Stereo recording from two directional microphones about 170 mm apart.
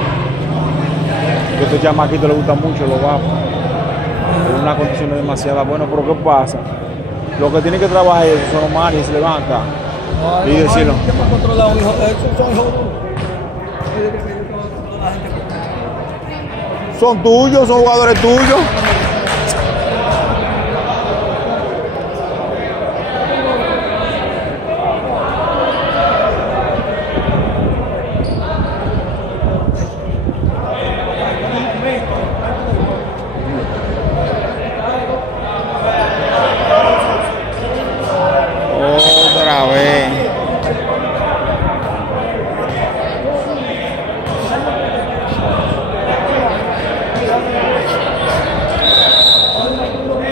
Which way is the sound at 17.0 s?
20° left (ahead or behind).